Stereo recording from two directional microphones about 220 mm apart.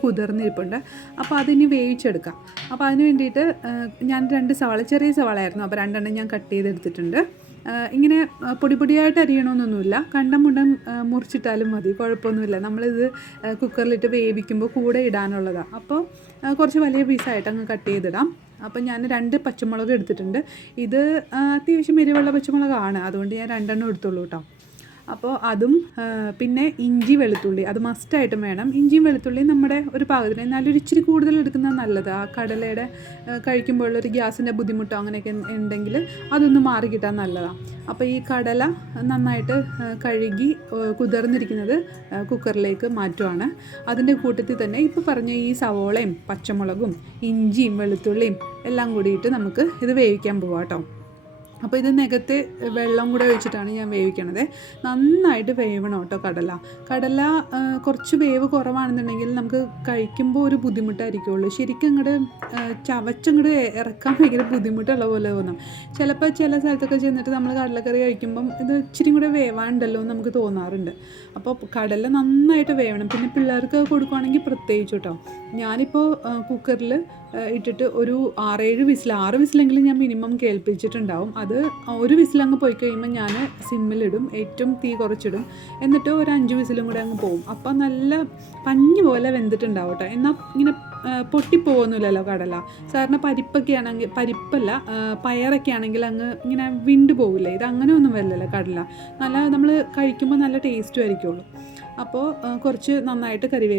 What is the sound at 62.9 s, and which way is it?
Speech, 20° right (ahead or behind).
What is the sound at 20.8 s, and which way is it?
Speech, 15° right (ahead or behind).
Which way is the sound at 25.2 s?
10° right (ahead or behind).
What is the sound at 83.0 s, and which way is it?
Speech, 20° right (ahead or behind).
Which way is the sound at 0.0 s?
10° right (ahead or behind).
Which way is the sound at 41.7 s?
15° right (ahead or behind).